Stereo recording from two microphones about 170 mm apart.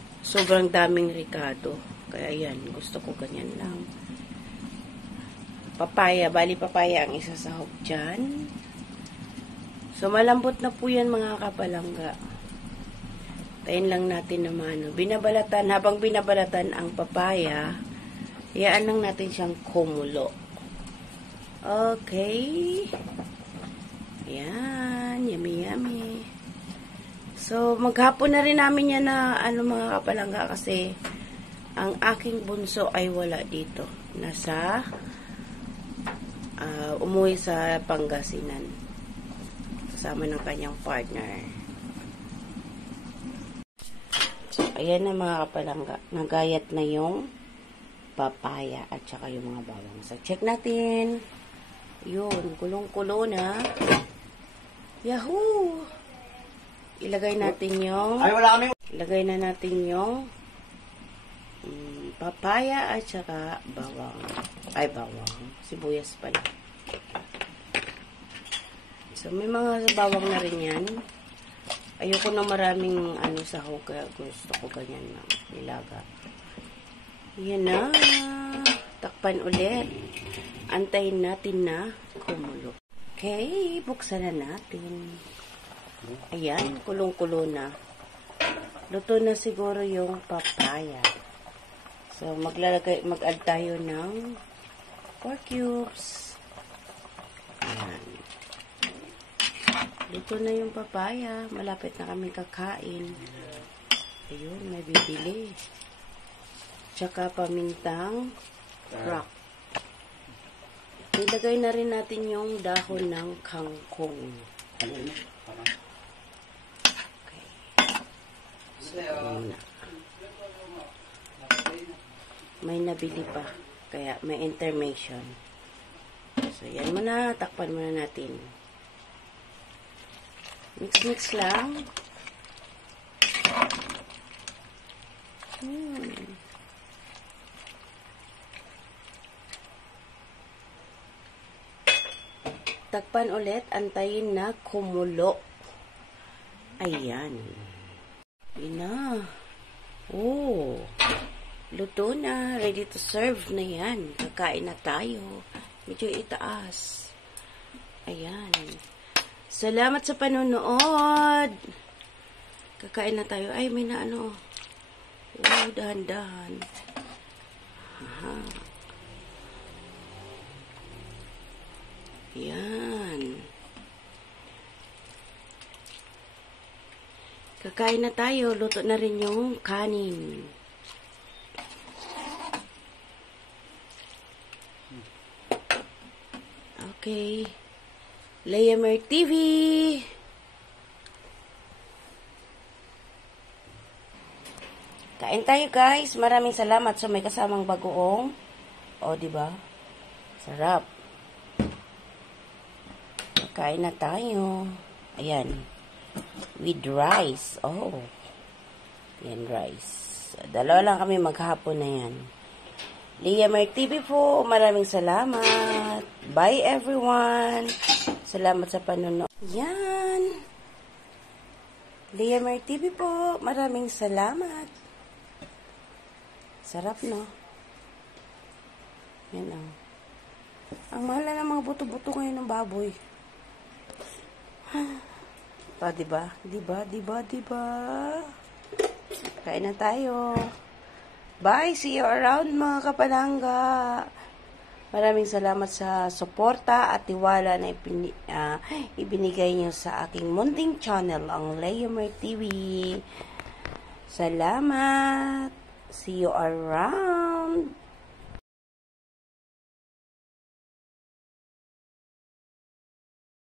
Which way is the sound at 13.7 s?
10° right (ahead or behind).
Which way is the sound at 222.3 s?
10° left (ahead or behind).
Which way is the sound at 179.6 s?
5° right (ahead or behind).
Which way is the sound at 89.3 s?
10° right (ahead or behind).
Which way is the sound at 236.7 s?
20° left (ahead or behind).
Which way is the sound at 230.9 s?
20° left (ahead or behind).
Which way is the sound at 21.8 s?
10° right (ahead or behind).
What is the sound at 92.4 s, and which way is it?
Speech, 10° left (ahead or behind).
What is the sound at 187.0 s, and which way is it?
Speech, 5° right (ahead or behind).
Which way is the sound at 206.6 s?
10° right (ahead or behind).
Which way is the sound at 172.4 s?
5° right (ahead or behind).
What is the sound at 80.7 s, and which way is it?
A woman's voice, 5° right (ahead or behind).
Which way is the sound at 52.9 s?
Centre (ahead or behind).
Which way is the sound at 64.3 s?
5° left (ahead or behind).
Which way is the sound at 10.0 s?
10° right (ahead or behind).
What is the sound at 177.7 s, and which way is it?
Speech, 5° right (ahead or behind).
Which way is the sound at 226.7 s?
10° left (ahead or behind).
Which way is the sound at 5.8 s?
10° left (ahead or behind).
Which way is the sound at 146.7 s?
10° right (ahead or behind).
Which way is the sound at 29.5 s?
5° right (ahead or behind).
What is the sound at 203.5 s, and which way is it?
Speech, 10° right (ahead or behind).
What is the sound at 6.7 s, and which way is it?
Speech, 5° left (ahead or behind).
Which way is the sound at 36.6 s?
10° right (ahead or behind).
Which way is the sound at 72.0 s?
Centre (ahead or behind).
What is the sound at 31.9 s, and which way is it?
A woman's voice, 15° right (ahead or behind).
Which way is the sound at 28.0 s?
20° right (ahead or behind).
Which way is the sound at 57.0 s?
Centre (ahead or behind).